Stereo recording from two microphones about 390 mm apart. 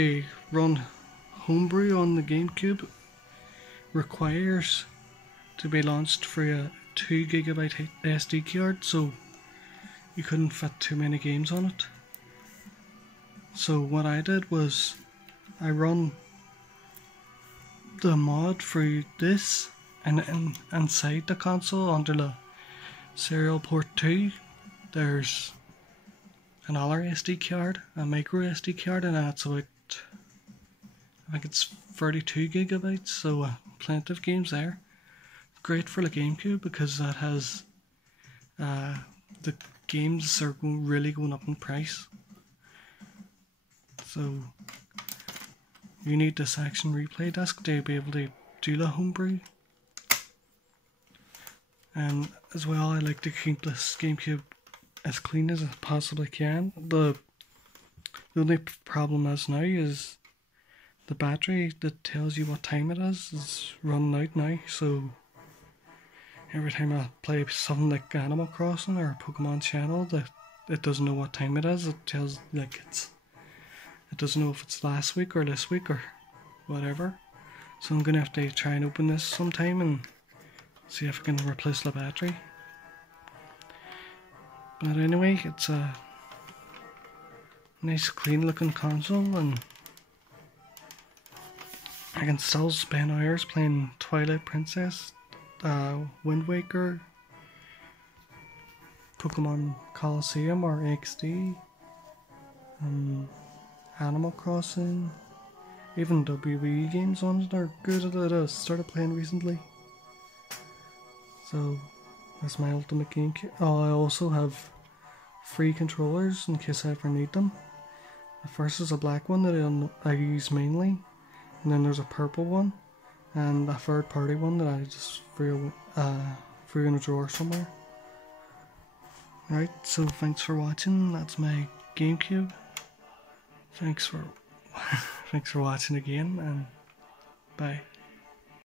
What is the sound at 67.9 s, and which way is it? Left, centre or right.
Speech, left.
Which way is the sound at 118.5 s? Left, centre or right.
Centre.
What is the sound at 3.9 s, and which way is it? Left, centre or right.
Speech, left.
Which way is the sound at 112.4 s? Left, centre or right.
Centre.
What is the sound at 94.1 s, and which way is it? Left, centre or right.
Speech, left.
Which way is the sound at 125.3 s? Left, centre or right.
Left.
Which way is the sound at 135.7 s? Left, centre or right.
Left.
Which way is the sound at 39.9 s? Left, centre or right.
Left.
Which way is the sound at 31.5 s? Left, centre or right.
Centre.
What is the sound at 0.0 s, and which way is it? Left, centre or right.
Speech, left.